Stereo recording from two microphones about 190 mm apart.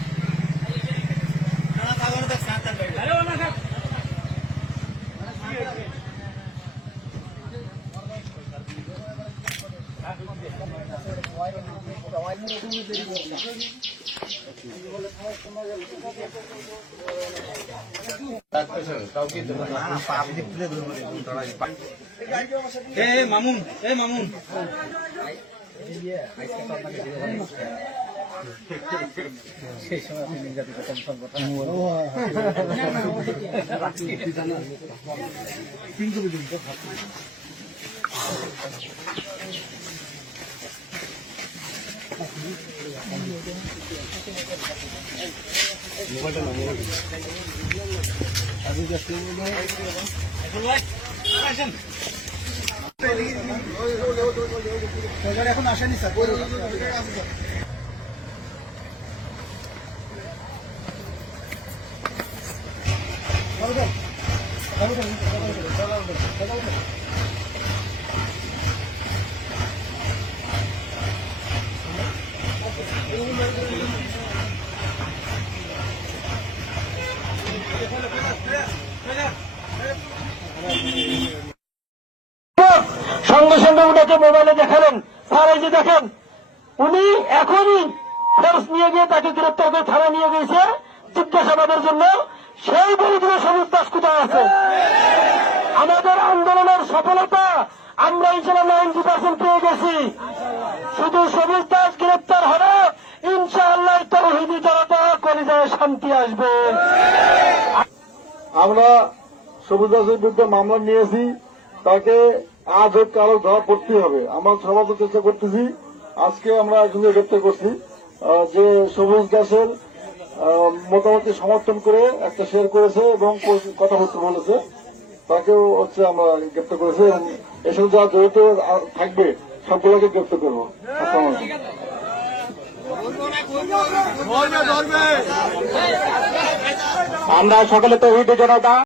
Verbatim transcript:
মামুন এ মামুন সেই সময় আপনি নির্যাতিত কমিশন মোবাইলটা না মোবাইল এখন আসেনি স্যার সঙ্গে সঙ্গে উনাকে মোবাইলে দেখালেন স্যার এই যে দেখেন উনি এখনই ফোর্স নিয়ে গিয়ে তাকে গ্রেপ্তার করে থানা নিয়ে গিয়েছে জিজ্ঞাসাবাদের জন্য। সেই বিরোধী সবুজ দাস কোথায় আছে? আমাদের আন্দোলনের সফলতা আমরা ইনশাল্লাহ নাইনটি পার্সেন্ট পেয়ে গেছি। শুধু সবুজ দাস গ্রেপ্তার হবে ইনশাআল্লাহ তৌহিদি জনতা কলিজায় শান্তি আসবে। আমরা সবুজ দাসের বিরুদ্ধে মামলা নিয়েছি, তাকে আজ হোক কারো ধরা পড়তে হবে। আমরা সবাই চেষ্টা করতেছি, আজকে আমরা একজনকে গ্রেপ্তার করছি যে সবুজ দাসের মতামতকে সমর্থন করে একটা শেয়ার করেছে এবং কথাবার্তা বলেছে, তাকেও হচ্ছে আমরা গ্রেপ্তার করেছি এবং এসব যা জড়িত থাকবে সবগুলোকে গ্রেপ্তার করবো। আমরা সকলে তৌহিদি জনতা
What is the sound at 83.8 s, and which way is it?
Speech, centre (ahead or behind).